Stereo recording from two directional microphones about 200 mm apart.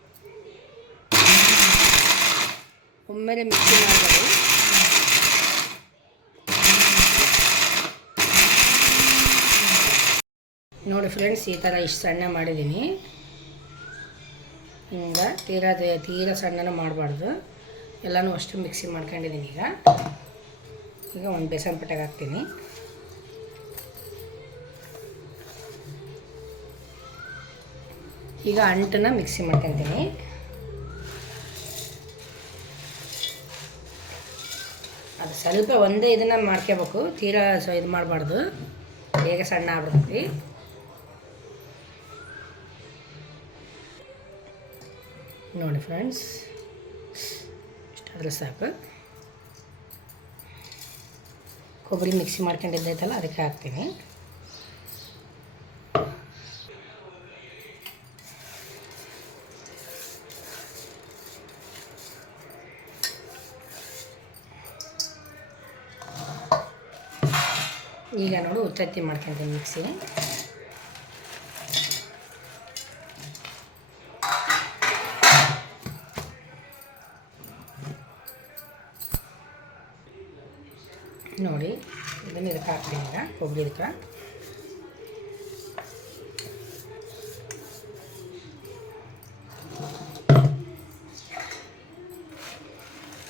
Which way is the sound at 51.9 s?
40° right (ahead or behind).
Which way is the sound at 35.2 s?
55° right (ahead or behind).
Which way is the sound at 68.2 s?
55° right (ahead or behind).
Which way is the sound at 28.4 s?
55° right (ahead or behind).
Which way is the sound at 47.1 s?
45° right (ahead or behind).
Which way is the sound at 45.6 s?
45° right (ahead or behind).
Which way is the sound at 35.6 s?
55° right (ahead or behind).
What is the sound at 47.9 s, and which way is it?
Speech, 50° right (ahead or behind).